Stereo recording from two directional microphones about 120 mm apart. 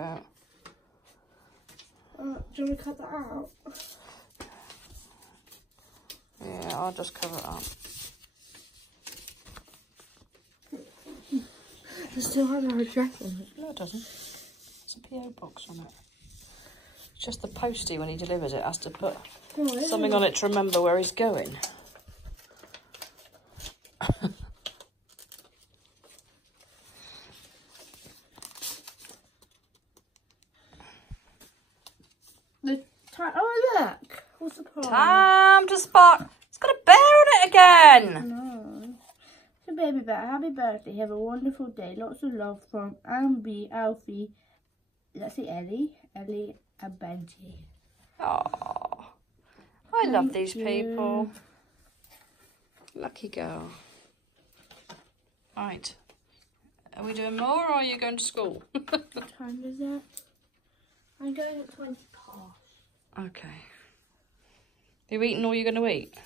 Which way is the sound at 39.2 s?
15° left (ahead or behind).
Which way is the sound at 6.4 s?
25° left (ahead or behind).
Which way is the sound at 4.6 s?
20° left (ahead or behind).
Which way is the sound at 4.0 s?
30° left (ahead or behind).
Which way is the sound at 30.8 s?
25° left (ahead or behind).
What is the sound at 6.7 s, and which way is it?
Speech, 25° left (ahead or behind).